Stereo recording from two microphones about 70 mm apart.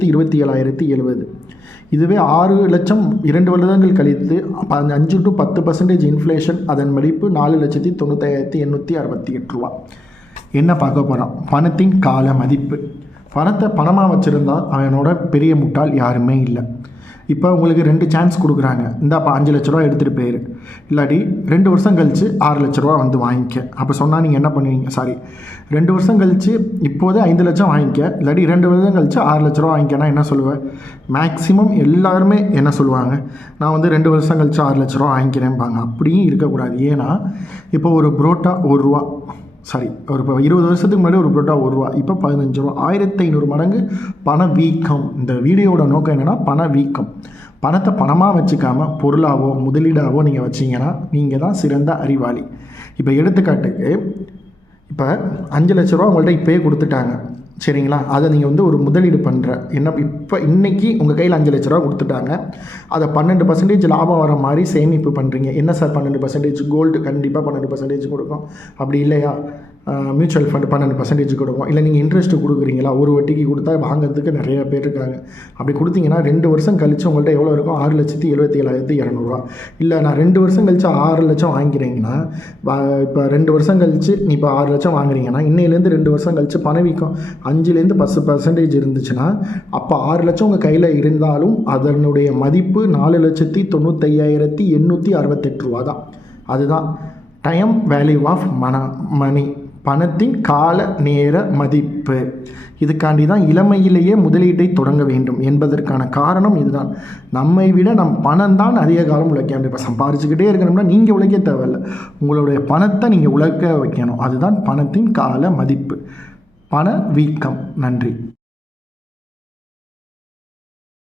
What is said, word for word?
இருபத்தி ஏழாயிரத்தி எழுபது. இதுவே ஆறு லட்சம் இரண்டு வருடங்கள் கழித்து அஞ்சு டு பத்து பர்சன்டேஜ் இன்ஃப்ளேஷன், அதன் மதிப்பு நாலு லட்சத்தி தொண்ணூத்தாயிரத்தி எண்ணூற்றி அறுபத்தி எட்டு ரூபா. என்ன பார்க்க போகிறோம்? பணத்தின் கால மதிப்பு. பணத்தை பணமாக வச்சுருந்தா அவனோட பெரிய முட்டாள் யாருமே இல்லை. இப்போ உங்களுக்கு ரெண்டு சான்ஸ் கொடுக்குறாங்க. இந்த அப்போ அஞ்சு லட்ச ரூபா எடுத்துகிட்டு போயிரு, இல்லாட்டி ரெண்டு வருஷம் கழித்து ஆறு லட்ச ரூபா வந்து வாங்கிக்க. அப்போ சொன்னால் நீங்கள் என்ன பண்ணுவீங்க? சாரி, ரெண்டு வருஷம் கழித்து இப்போதே ஐந்து லட்சம் வாங்கிக்க, இல்லாட்டி ரெண்டு வருஷம் கழித்து ஆறு லட்ச ரூபா வாங்கிக்கன்னா என்ன சொல்லுவேன்? மேக்ஸிமம் எல்லாருமே என்ன சொல்லுவாங்க? நான் வந்து ரெண்டு வருஷம் கழித்து ஆறு லட்ச ரூபா வாங்கிக்கிறேன்பாங்க. அப்படியும் இருக்கக்கூடாது. ஏன்னா இப்போ ஒரு புரோட்டா ஒரு ரூபா, சாரி ஒரு இப்போ இருபது வருஷத்துக்கு முன்னாடி ஒரு புரோட்டா ஒரு ரூபா, இப்போ பதினஞ்சு ரூபா, ஆயிரத்தி ஐநூறு மடங்கு பண வீக்கம். இந்த வீடியோட நோக்கம் என்னென்னா பண வீக்கம். பணத்தை பணமாக வச்சுக்காமல் பொருளாவோ முதலீடாவோ நீங்கள் வச்சிங்கன்னா நீங்கள் தான் சிறந்த அறிவாளி. இப்போ எடுத்துக்காட்டுக்கு இப்போ அஞ்சு லட்ச ரூபா உங்கள்கிட்ட இப்போயே கொடுத்துட்டாங்க, சரிங்களா? அதை நீங்கள் வந்து ஒரு முதலீடு பண்ணுற என்ன, இப்போ இன்றைக்கி உங்கள் கையில் அஞ்சு லட்ச ரூபா கொடுத்துட்டாங்க, அதை பன்னெண்டு பர்சன்டேஜ் லாபம் வர மாதிரி சேமிப்பு பண்ணுறீங்க. என்ன சார் பன்னெண்டு பர்சன்டேஜ்? கோல்டு கண்டிப்பாக பன்னெண்டு பர்சன்டேஜ் கொடுக்கும். அப்படி இல்லையா மியூச்சுவல் ஃபண்டு பன்னெண்டு பர்சன்டேஜ் கொடுக்கும். இல்லை நீங்கள் இன்ட்ரெஸ்ட்டு கொடுக்குறீங்களா? ஒரு வட்டிக்கு கொடுத்தா வாங்கிறதுக்கு நிறைய பேர் இருக்காங்க. அப்படி கொடுத்தீங்கன்னா ரெண்டு வருஷம் கழித்து உங்கள்கிட்ட எவ்வளோ இருக்கும்? ஆறு லட்சத்தி எழுபத்தி ஏழாயிரத்தி இரநூறுவா. இல்லை நான் ரெண்டு வருஷம் கழித்து ஆறு லட்சம் வாங்கிக்கிறீங்கன்னா, இப்போ ரெண்டு வருஷம் கழித்து நீ இப்போ ஆறு லட்சம் வாங்குறீங்கன்னா இன்னையிலேருந்து ரெண்டு வருஷம் கழித்து பணவீக்கம் அஞ்சுலேருந்து பத்து பர்சன்டேஜ் இருந்துச்சுன்னா, அப்போ ஆறு லட்சம் உங்கள் கையில் இருந்தாலும் அதனுடைய மதிப்பு நாலு லட்சத்தி தொண்ணூத்தையாயிரத்தி எண்ணூற்றி அறுபத்தெட்டு ரூபா தான். அதுதான் டைம் வேல்யூ ஆஃப் மன மணி பணத்தின் கால நேர மதிப்பு. இதுக்காண்டி தான் இளமையிலேயே முதலீட்டை தொடங்க வேண்டும் என்பதற்கான காரணம் இதுதான். நம்மை விட நம் பணம் தான் அதிக காலம் உழைக்க வேண்டும். இப்போ சம்பாதிச்சுக்கிட்டே இருக்கணும்னா நீங்கள் உழைக்க தேவையில்லை, உங்களுடைய பணத்தை நீங்கள் உழைக்க வைக்கணும். அதுதான் பணத்தின் கால மதிப்பு, பண வீக்கம். நன்றி.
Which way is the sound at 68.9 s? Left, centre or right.
Left.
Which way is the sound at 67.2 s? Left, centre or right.
Left.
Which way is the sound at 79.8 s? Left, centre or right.
Left.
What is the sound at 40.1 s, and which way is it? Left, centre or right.
A man's voice, left.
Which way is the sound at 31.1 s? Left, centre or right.
Left.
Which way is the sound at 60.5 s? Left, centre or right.
Left.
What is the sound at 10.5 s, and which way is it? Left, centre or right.
A man's voice, centre.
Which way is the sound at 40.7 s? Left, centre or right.
Left.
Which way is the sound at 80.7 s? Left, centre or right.
Left.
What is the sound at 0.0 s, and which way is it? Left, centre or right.
Speech, left.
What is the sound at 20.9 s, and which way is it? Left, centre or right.
Speech, left.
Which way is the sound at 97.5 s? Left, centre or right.
Left.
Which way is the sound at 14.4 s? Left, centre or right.
Left.